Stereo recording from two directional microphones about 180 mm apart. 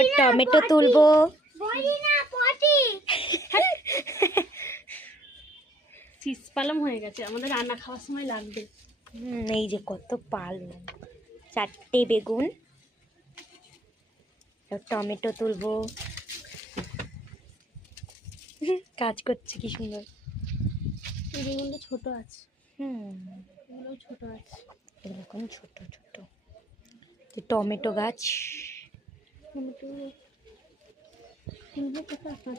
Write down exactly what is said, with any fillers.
Tomato তুলবো। Cheese পালং হয়ে গেছে, আমাদের রান্না খাওয়ার সময় লাগবে। হুম, এই যে কত পালং, চারটে বেগুন, টমেটো তুলবো। কাজ করছে কি সুন্দর। বেগুনটা ছোট আছে। হুম, এগুলো ছোট আছে, এরকম ছোট ছোট। টমেটো গাছ, টমেটো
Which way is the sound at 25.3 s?
20° left (ahead or behind).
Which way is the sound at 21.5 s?
90° left.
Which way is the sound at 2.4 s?
15° left (ahead or behind).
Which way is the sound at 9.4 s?
25° left (ahead or behind).